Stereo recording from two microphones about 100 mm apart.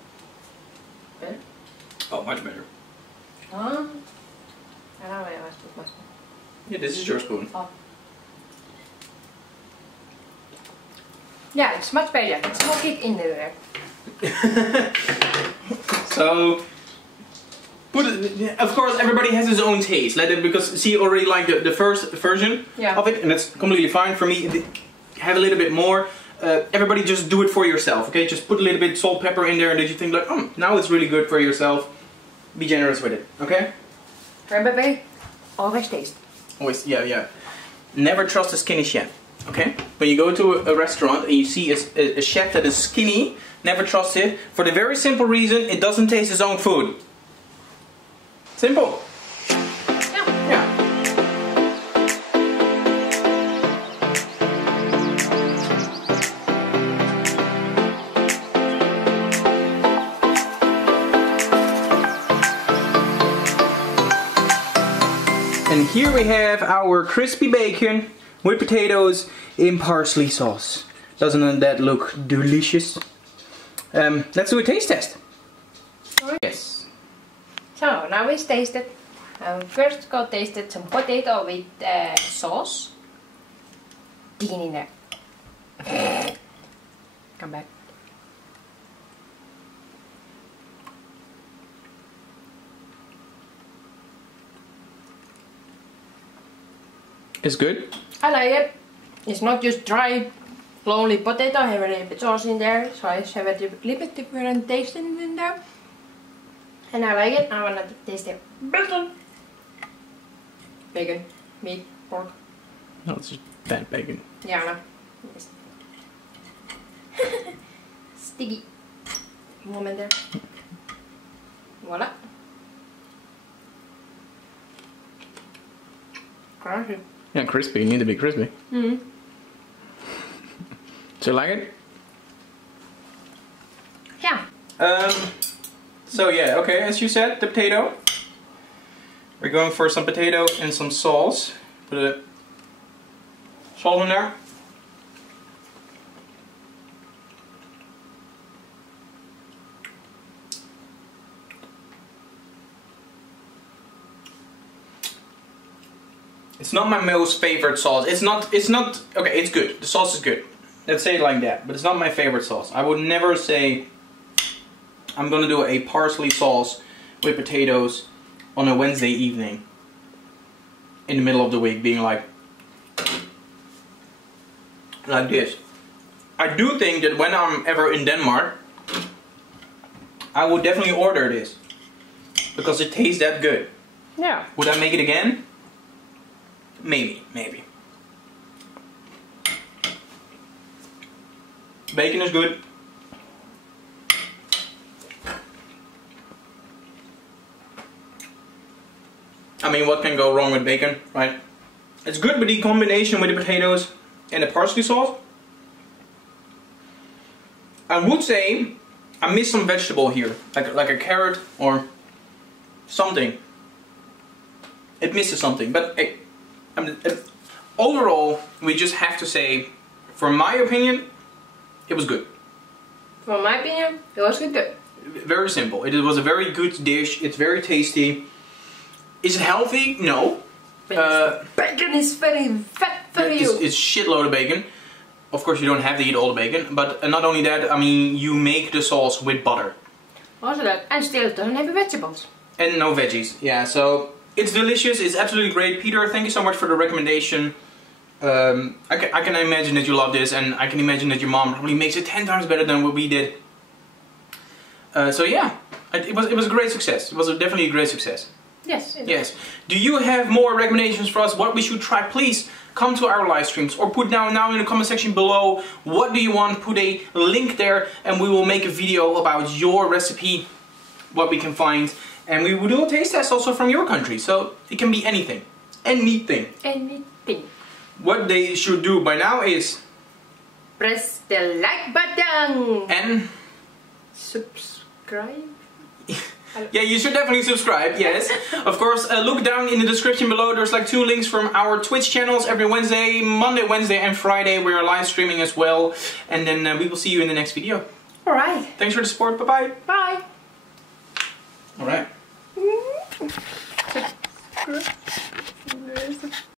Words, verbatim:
Better? Oh, much better. Huh? Ahora voy a más spoon. Yeah, this is your spoon. Oh. Yeah, it's much better. I can smoke it in there. So, put it, of course, everybody has his own taste. Let it, because see, you already like the, the first version yeah. of it, and that's completely fine for me. Have a little bit more. Uh, everybody just do it for yourself, okay? Just put a little bit salt, pepper in there, and then you think like, oh, now it's really good for yourself. Be generous with it, okay? Remember, always taste. Always, yeah, yeah. Never trust a skinny chef, okay? When you go to a, a restaurant and you see a, a, a chef that is skinny, never trust it. For the very simple reason, it doesn't taste his own food. Simple. Yeah. Yeah. And here we have our crispy bacon with potatoes in parsley sauce. Doesn't that look delicious? Um, let's do a taste test. Yes. So now we tasted. Um, first go tasted some potato with uh, sauce. Dig in there. Come back. It's good. I like it. It's not just dry, lonely potato. I have a little bit sauce in there, so I have a little bit different taste in there. And I like it. I want to taste the bacon. Bacon, meat, pork. No, it's just bad bacon. Yeah, no. Yes. Sticky. Moment there. Voila. Crunchy. Yeah, crispy. You need to be crispy. Mm-hmm. Do you like it? Yeah. Um. So yeah, okay. As you said, the potato. We're going for some potato and some sauce. Put a salt in there. It's not my most favorite sauce. It's not, it's not, okay, it's good. The sauce is good. Let's say it like that. But it's not my favorite sauce. I would never say I'm gonna do a parsley sauce with potatoes on a Wednesday evening. in the middle of the week being like like this. I do think that when I'm ever in Denmark, I would definitely order this because it tastes that good. Yeah. Would I make it again? Maybe, maybe. Bacon is good. I mean, what can go wrong with bacon, right? It's good, but the combination with the potatoes and the parsley sauce, I would say I missed some vegetable here, like like a carrot or something. It misses something, but hey, I mean, overall, we just have to say, for my opinion, it was good. For my opinion, it was good. Very simple. It was a very good dish. It's very tasty. Is it healthy? No. Uh, bacon is very fat for you. It's, it's shitload of bacon. Of course, you don't have to eat all the bacon. But not only that, I mean, you make the sauce with butter. Also that. And still it doesn't have vegetables. And no veggies. Yeah, so it's delicious. It's absolutely great. Peter, thank you so much for the recommendation. Um, I, can, I can imagine that you love this. And I can imagine that your mom probably makes it ten times better than what we did. Uh, so yeah, it was, it was a great success. It was a, definitely a great success. Yes. Yes. Do you have more recommendations for us what we should try? Please come to our live streams or put down now in the comment section below what do you want. Put a link there and we will make a video about your recipe, what we can find, and we will do a taste test also from your country. So it can be anything. Anything. Anything. What they should do by now is press the like button and subscribe. Yeah, you should definitely subscribe, yes. Of course, uh, look down in the description below. There's like two links from our Twitch channels every Wednesday, Monday, Wednesday and Friday. We are live streaming as well. And then uh, we will see you in the next video. Alright. Thanks for the support. Bye-bye. Bye. Alright.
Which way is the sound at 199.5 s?
5° left (ahead or behind).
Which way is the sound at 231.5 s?
15° left (ahead or behind).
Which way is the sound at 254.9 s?
Centre (ahead or behind).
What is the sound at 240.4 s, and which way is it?
A woman's voice, 15° left (ahead or behind).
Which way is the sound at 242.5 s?
Centre (ahead or behind).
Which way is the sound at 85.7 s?
15° left (ahead or behind).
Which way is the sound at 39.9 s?
Centre (ahead or behind).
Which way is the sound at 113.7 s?
90° left.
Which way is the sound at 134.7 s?
25° right (ahead or behind).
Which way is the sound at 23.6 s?
Centre (ahead or behind).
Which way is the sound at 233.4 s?
Centre (ahead or behind).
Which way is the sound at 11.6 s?
20° left (ahead or behind).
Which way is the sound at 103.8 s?
5° left (ahead or behind).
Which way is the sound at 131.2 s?
55° left (ahead or behind).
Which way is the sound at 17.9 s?
5° left (ahead or behind).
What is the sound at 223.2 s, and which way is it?
A woman's voice, 15° left (ahead or behind).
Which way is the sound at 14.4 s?
5° left (ahead or behind).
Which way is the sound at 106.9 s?
10° right (ahead or behind).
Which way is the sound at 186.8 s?
Centre (ahead or behind).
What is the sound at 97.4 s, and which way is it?
Speech, 45° left (ahead or behind).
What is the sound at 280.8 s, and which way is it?
A woman's voice, 15° left (ahead or behind).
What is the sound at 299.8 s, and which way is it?
Speech, 20° left (ahead or behind).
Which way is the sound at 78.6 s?
5° left (ahead or behind).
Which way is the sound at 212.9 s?
Centre (ahead or behind).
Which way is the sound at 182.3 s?
10° right (ahead or behind).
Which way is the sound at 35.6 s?
15° left (ahead or behind).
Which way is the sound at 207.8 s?
5° left (ahead or behind).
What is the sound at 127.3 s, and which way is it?
Speech, 60° left (ahead or behind).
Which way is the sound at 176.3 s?
5° left (ahead or behind).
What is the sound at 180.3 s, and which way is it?
A man's voice, 5° right (ahead or behind).